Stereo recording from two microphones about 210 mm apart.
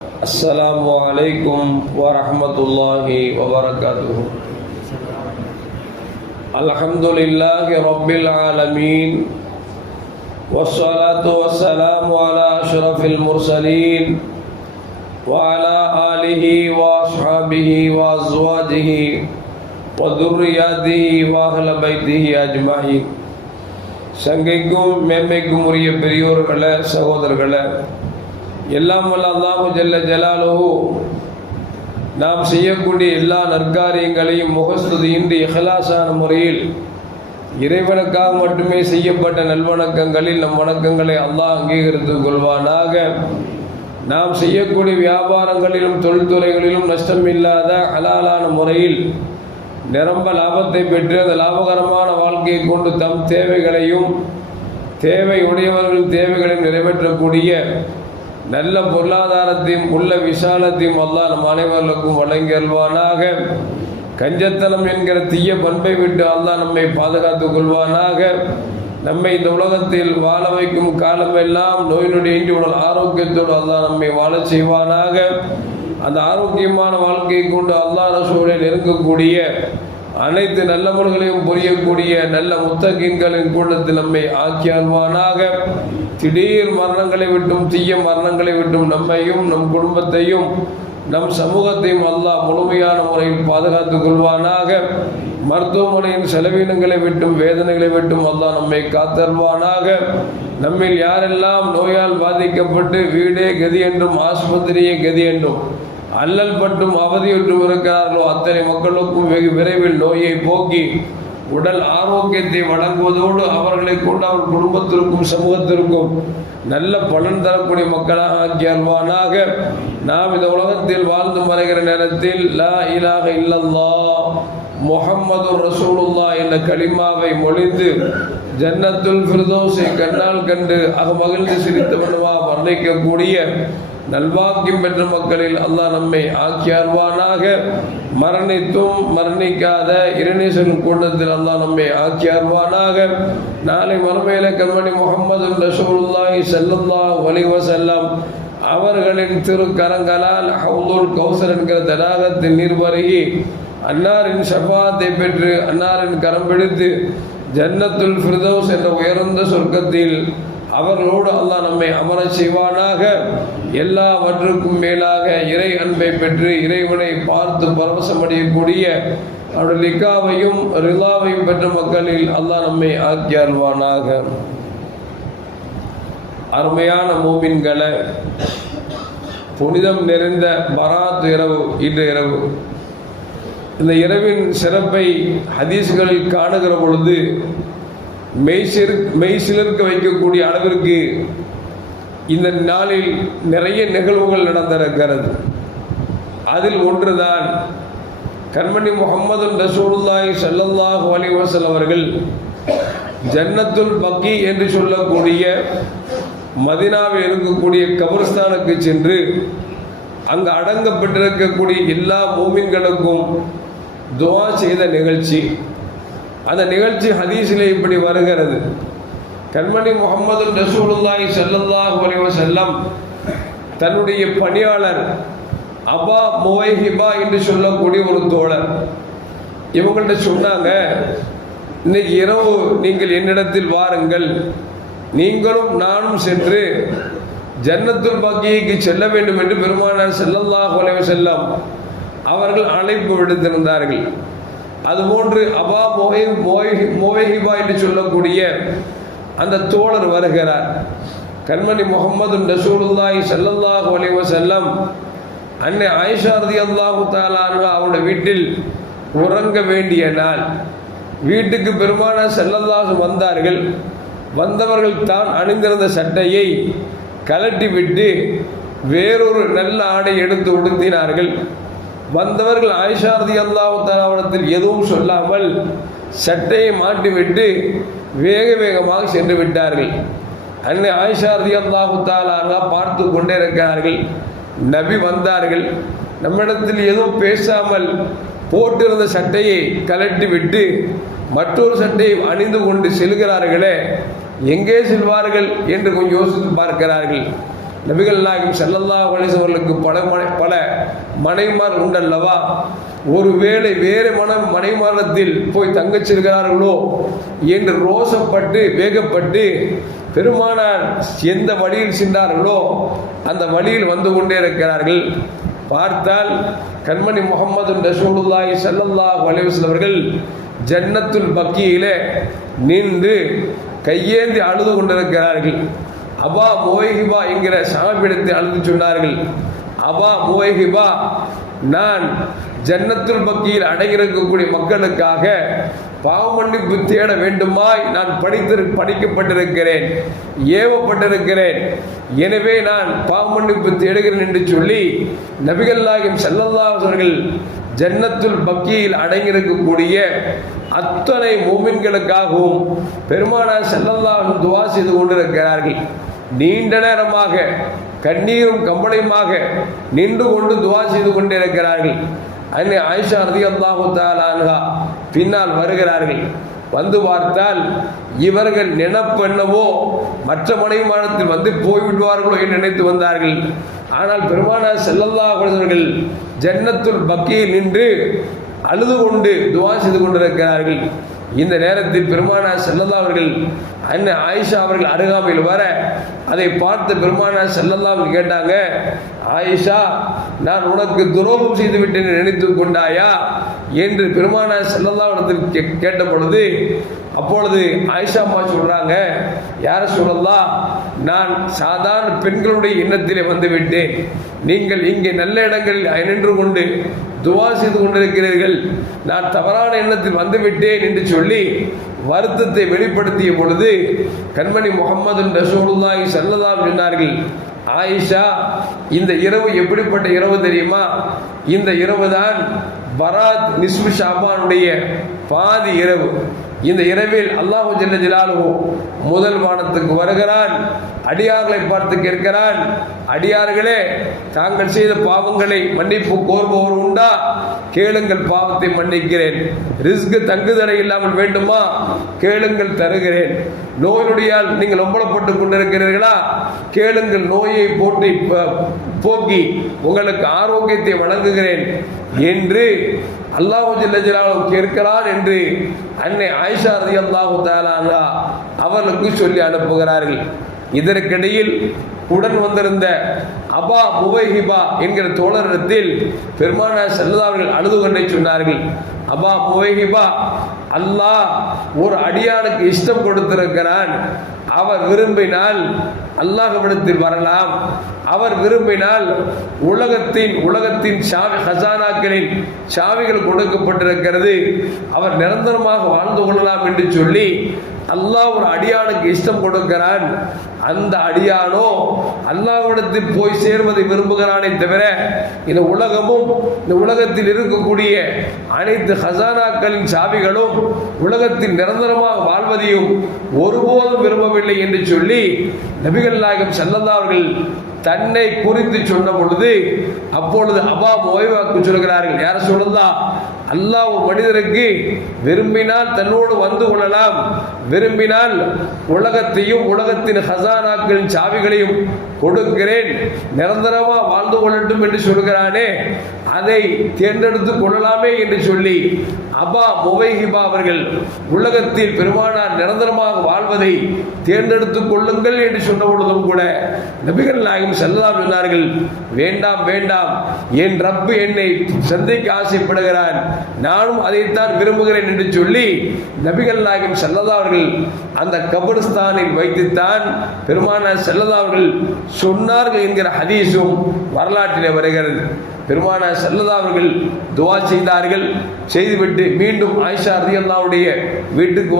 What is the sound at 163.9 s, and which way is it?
A man's voice, 50° right (ahead or behind).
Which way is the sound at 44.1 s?
55° right (ahead or behind).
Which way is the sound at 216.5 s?
55° right (ahead or behind).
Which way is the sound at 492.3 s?
55° right (ahead or behind).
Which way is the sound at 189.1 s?
55° right (ahead or behind).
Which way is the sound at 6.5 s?
50° right (ahead or behind).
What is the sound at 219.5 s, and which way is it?
A man's voice, 50° right (ahead or behind).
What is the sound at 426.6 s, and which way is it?
A man's voice, 50° right (ahead or behind).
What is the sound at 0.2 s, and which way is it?
Mantra, 60° right (ahead or behind).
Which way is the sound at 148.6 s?
50° right (ahead or behind).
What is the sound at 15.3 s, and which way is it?
Mantra, 55° right (ahead or behind).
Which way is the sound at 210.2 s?
50° right (ahead or behind).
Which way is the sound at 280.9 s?
50° right (ahead or behind).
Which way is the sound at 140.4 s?
60° right (ahead or behind).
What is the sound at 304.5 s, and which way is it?
A man's voice, 60° right (ahead or behind).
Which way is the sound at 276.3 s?
55° right (ahead or behind).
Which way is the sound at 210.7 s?
50° right (ahead or behind).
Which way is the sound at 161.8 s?
50° right (ahead or behind).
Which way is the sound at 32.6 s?
55° right (ahead or behind).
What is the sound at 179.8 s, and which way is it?
A man's voice, 55° right (ahead or behind).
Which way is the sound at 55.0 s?
55° right (ahead or behind).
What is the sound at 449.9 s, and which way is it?
A man's voice, 60° right (ahead or behind).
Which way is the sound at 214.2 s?
55° right (ahead or behind).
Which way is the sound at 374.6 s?
50° right (ahead or behind).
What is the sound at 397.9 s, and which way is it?
A man's voice, 60° right (ahead or behind).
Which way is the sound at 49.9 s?
50° right (ahead or behind).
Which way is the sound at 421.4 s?
55° right (ahead or behind).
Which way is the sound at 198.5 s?
55° right (ahead or behind).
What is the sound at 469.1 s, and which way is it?
A man's voice, 55° right (ahead or behind).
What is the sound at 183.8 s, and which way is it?
A man's voice, 50° right (ahead or behind).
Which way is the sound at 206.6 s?
60° right (ahead or behind).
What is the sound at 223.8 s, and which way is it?
A man's voice, 55° right (ahead or behind).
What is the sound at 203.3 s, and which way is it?
A man's voice, 55° right (ahead or behind).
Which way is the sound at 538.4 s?
60° right (ahead or behind).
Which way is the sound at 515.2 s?
55° right (ahead or behind).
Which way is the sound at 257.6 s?
60° right (ahead or behind).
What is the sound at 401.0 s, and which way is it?
A man's voice, 55° right (ahead or behind).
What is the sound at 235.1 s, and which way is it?
A man's voice, 55° right (ahead or behind).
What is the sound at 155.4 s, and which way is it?
A man's voice, 55° right (ahead or behind).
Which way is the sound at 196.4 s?
55° right (ahead or behind).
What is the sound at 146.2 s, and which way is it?
A man's voice, 50° right (ahead or behind).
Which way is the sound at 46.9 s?
55° right (ahead or behind).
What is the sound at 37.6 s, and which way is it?
A man's voice, 50° right (ahead or behind).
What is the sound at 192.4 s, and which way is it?
A man's voice, 50° right (ahead or behind).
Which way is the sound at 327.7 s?
60° right (ahead or behind).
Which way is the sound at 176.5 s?
55° right (ahead or behind).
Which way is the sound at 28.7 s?
55° right (ahead or behind).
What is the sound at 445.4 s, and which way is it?
A man's voice, 55° right (ahead or behind).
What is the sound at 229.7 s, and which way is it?
A man's voice, 50° right (ahead or behind).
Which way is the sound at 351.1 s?
60° right (ahead or behind).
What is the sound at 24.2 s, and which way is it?
A man's voice, 55° right (ahead or behind).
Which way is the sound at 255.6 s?
55° right (ahead or behind).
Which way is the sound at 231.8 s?
55° right (ahead or behind).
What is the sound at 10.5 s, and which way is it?
Mantra, 55° right (ahead or behind).